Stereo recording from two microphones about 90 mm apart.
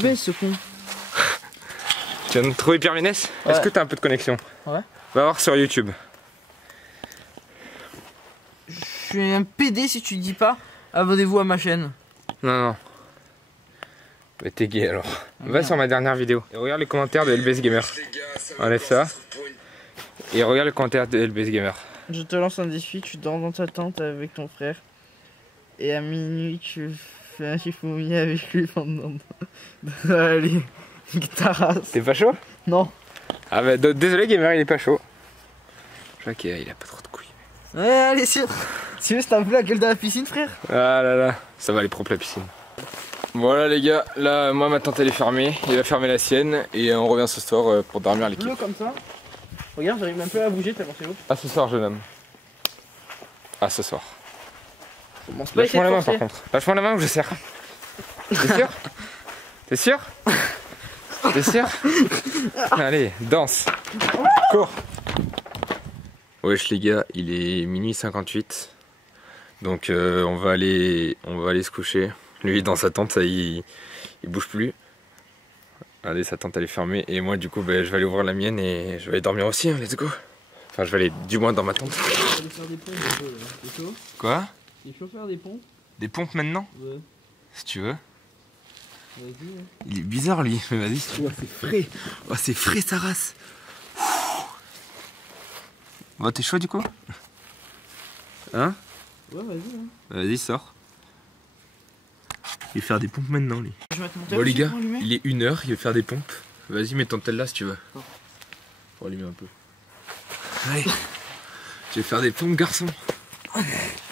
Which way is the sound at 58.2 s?
10° left (ahead or behind).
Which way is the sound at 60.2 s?
15° left (ahead or behind).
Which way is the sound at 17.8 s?
30° left (ahead or behind).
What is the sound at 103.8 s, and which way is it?
Speech, 20° left (ahead or behind).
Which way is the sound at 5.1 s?
Centre (ahead or behind).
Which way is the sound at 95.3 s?
20° right (ahead or behind).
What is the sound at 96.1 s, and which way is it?
Speech, centre (ahead or behind).